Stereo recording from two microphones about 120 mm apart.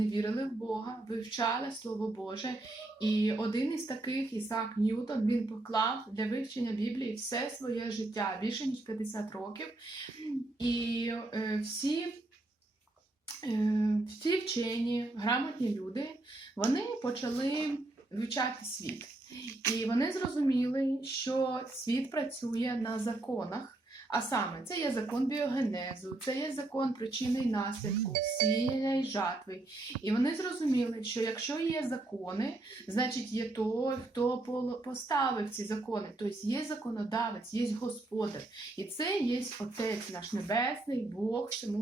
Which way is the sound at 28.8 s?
25° left (ahead or behind).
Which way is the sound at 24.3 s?
30° left (ahead or behind).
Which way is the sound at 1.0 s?
30° left (ahead or behind).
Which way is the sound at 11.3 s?
30° left (ahead or behind).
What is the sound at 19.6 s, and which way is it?
Speech, 30° left (ahead or behind).